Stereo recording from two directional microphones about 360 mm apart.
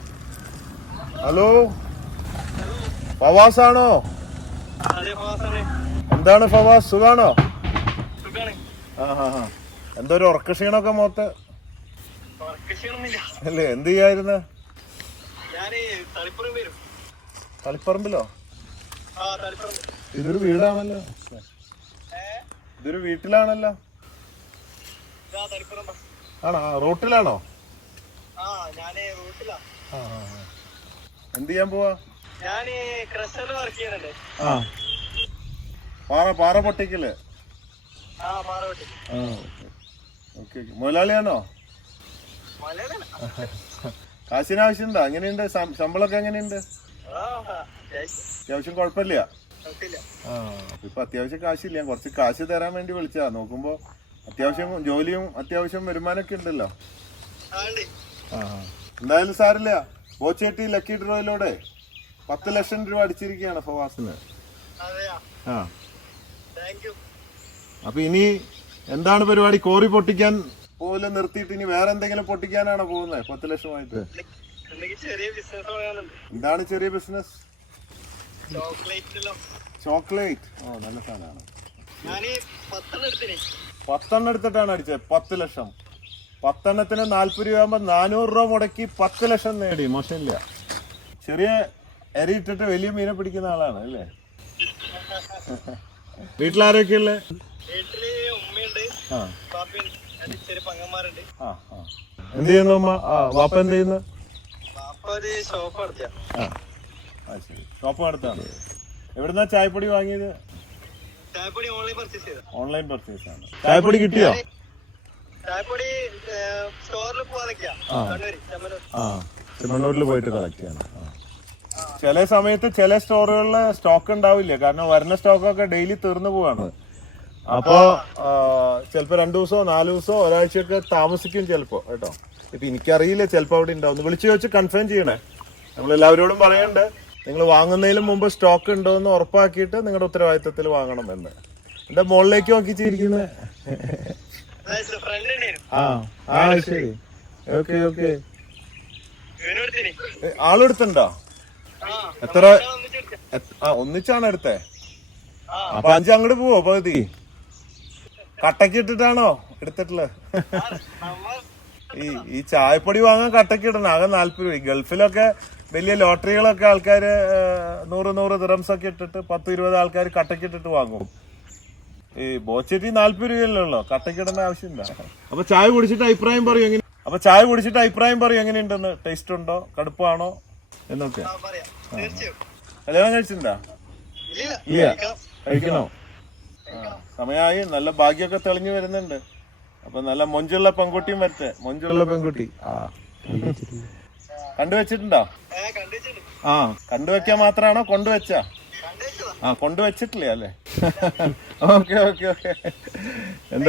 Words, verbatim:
Hello, ഫവാസാണോ? എന്താണ് ഫവാസ്, സുഖാണോ? ആ ഹാ ഹാ എന്തോ ഒരു ഉറക്കക്ഷീണൊക്കെ മുഖത്ത് അല്ലേ? എന്ത് ചെയ്യായിരുന്നു? തളിപ്പറമ്പിലോ? ഇതൊരു വീടാണല്ലോ, ഇതൊരു വീട്ടിലാണല്ലോ. ആണോ? റോട്ടിലാണോ? എന്ത് ചെയ്യാൻ പോവാ? ആ പാറ പാറ പൊട്ടിക്കല്. മുതലാളിയാണോ? കാശിന് ആവശ്യമുണ്ടോ? എങ്ങനെയുണ്ട് ശമ്പളമൊക്കെ? എങ്ങനെയുണ്ട്? അത്യാവശ്യം കുഴപ്പമില്ല. ആ ഇപ്പൊ അത്യാവശ്യം കാശില്ല, കുറച്ച് കാശ് തരാൻ വേണ്ടി വിളിച്ചാ. നോക്കുമ്പോ അത്യാവശ്യം ജോലിയും അത്യാവശ്യം വരുമാനമൊക്കെ ഉണ്ടല്ലോ. ആ എന്തായാലും സാരില്ല. ബോച്ചേട്ടി ലക്കി ഡ്രോയിലൂടെ പത്ത് ലക്ഷം രൂപ അടിച്ചിരിക്കുകയാണ് ഫവാസിന്. ആ അപ്പൊ ഇനി എന്താണ് പരിപാടി? കോറി പൊട്ടിക്കാൻ പോലെ നിർത്തിയിട്ട് ഇനി വേറെ എന്തെങ്കിലും പൊട്ടിക്കാനാണോ പോകുന്നത്? പത്ത് ലക്ഷമായിട്ട് എന്താണ് ചെറിയ ബിസിനസ്? ചോക്ലേറ്റ്. ഓ നല്ല സാധനമാണ്. പത്തെണ്ണം എടുത്തിട്ടാണ് അടിച്ചത് പത്ത് ലക്ഷം. പത്തെണ്ണത്തിന് നാല്പത് രൂപ ആകുമ്പോ നാനൂറ് രൂപ മുടക്കി പത്ത് ലക്ഷം നേടി. മോശമില്ല. ചെറിയ എരി ഇട്ടിട്ട് വലിയ മീനെ പിടിക്കുന്ന ആളാണ് അല്ലേ? വീട്ടിലാരൊക്കെയുള്ളേ? എന്ത് ചെയ്യുന്നു അമ്മ? ആ വാപ്പ എന്ത് ചെയ്യുന്നു? ഷോപ്പ് നടത്താണ്. എവിടുന്നാ ചായപ്പൊടി വാങ്ങിയത്? ഓൺലൈൻ പർച്ചേസ് ആണ്. ചായപ്പൊടി കിട്ടിയോ? ചെമ്മണ്ണൂരിൽ പോയിട്ട് കളക്ട് ചെയ്യണം. ചില സമയത്ത് ചില സ്റ്റോറുകളില് സ്റ്റോക്ക് ഉണ്ടാവില്ല, കാരണം വരുന്ന സ്റ്റോക്കൊക്കെ ഡെയിലി തീർന്നു പോവാണ്. അപ്പോ ചിലപ്പോ രണ്ടു ദിവസമോ നാലു ദിവസമോ ഒരാഴ്ചയൊക്കെ താമസിക്കും ചിലപ്പോ കേട്ടോ. ഇപ്പൊ എനിക്കറിയില്ല, ചിലപ്പോ അവിടെ ഉണ്ടാവും. വിളിച്ചു ചോദിച്ച് കൺഫേം ചെയ്യണേ. നമ്മളെല്ലാവരോടും പറയണ്ട്, നിങ്ങൾ വാങ്ങുന്നതിലും മുമ്പ് സ്റ്റോക്ക് ഉണ്ടോ എന്ന് ഉറപ്പാക്കിയിട്ട് നിങ്ങളുടെ ഉത്തരവാദിത്തത്തിൽ വാങ്ങണം എന്ന്. എന്റെ മുകളിലേക്ക് നോക്കിച്ചിരിക്കുന്നത്. ആ ആ ശരി, ഓക്കെ ഓക്കെ. ആളെടുത്തുണ്ടോ? എത്ര? ആ ഒന്നിച്ചാണ് എടുത്തേ. അപ്പൊ അഞ്ച് അങ്ങോട്ട് പോവോ? പകുതി കട്ടക്ക് ഇട്ടിട്ടാണോ എടുത്തിട്ടുള്ളത്? ഈ ഈ ചായപ്പൊടി വാങ്ങാൻ കട്ടക്ക് ഇടണം. ആകെ നാല്പത് രൂപ. ഗൾഫിലൊക്കെ വലിയ ലോട്ടറികളൊക്കെ ആൾക്കാര് നൂറ് നൂറ് ദിറംസ് ഒക്കെ ഇട്ടിട്ട് പത്ത് ഇരുപത് ആൾക്കാർ കട്ടക്ക് ഇട്ടിട്ട് വാങ്ങും. ഈ ബോച്ചേട്ടി നാല്പത് രൂപയല്ലോ, കട്ടക്കിടേണ്ട ആവശ്യമില്ല. അപ്പൊ ചായ കുടിച്ചിട്ട് അഭിപ്രായം പറയും എങ്ങനെ അപ്പൊ ചായ കുടിച്ചിട്ട് അഭിപ്രായം പറയും എങ്ങനെയുണ്ടെന്ന്. ടേസ്റ്റ് ഉണ്ടോ, കടുപ്പാണോ എന്നൊക്കെ. കല്യാണം കഴിച്ചിട്ടുണ്ടോ? ഇല്ല, കഴിക്കണോ? സമയമായി. നല്ല ഭാഗ്യമൊക്കെ തെളിഞ്ഞു വരുന്നുണ്ട്. അപ്പൊ നല്ല മൊഞ്ചുള്ള പെൺകുട്ടിയും വരട്ടെ. മൊഞ്ചുള്ള പെൺകുട്ടി കണ്ടുവച്ചിട്ടുണ്ടോ? ആ കണ്ടുവെക്കാൻ മാത്രാണോ കൊണ്ടുവച്ച? ആ കൊണ്ടുവച്ചിട്ടില്ലേ അല്ലേ? Okay okay okay. എന്താ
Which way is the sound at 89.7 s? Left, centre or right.
Centre.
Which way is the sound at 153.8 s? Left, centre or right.
Centre.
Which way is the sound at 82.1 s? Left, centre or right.
Centre.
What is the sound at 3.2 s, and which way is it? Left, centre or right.
Speech, centre.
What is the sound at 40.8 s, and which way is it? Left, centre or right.
Speech, centre.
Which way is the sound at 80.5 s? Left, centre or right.
Right.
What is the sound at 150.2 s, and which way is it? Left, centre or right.
A man's voice, centre.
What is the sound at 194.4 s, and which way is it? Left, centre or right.
A man's voice, centre.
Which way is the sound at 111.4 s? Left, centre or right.
Centre.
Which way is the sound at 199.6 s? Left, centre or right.
Centre.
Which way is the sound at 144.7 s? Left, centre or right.
Centre.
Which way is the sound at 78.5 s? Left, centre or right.
Right.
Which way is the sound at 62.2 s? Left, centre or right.
Centre.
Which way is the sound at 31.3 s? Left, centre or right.
Centre.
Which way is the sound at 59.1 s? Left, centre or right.
Centre.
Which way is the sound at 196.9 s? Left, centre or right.
Centre.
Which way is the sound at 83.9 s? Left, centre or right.
Centre.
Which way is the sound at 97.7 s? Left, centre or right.
Centre.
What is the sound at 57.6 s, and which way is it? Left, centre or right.
Speech, centre.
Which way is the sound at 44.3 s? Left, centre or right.
Centre.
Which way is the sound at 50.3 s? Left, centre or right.
Centre.